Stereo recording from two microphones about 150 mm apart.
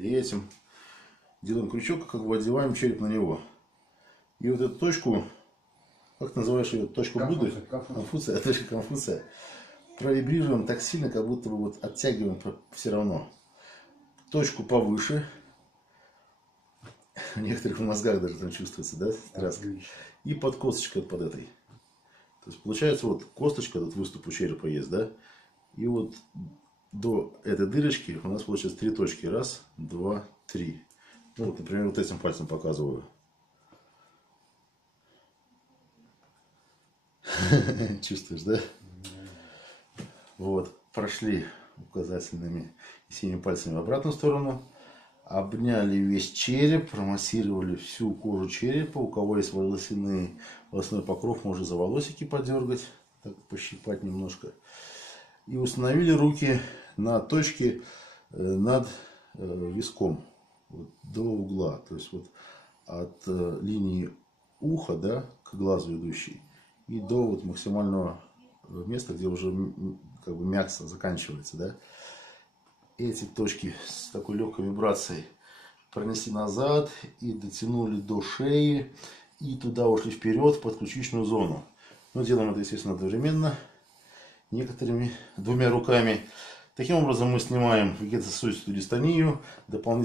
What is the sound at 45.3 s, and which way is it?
Speech, 10° left (ahead or behind).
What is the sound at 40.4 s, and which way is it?
Speech, 15° left (ahead or behind).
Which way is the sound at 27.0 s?
10° left (ahead or behind).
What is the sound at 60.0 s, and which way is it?
Speech, 25° left (ahead or behind).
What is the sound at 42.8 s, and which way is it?
Speech, 10° left (ahead or behind).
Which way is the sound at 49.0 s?
5° right (ahead or behind).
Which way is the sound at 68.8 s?
20° left (ahead or behind).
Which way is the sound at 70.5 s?
20° left (ahead or behind).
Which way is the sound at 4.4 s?
15° left (ahead or behind).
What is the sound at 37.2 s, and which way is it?
Speech, 30° left (ahead or behind).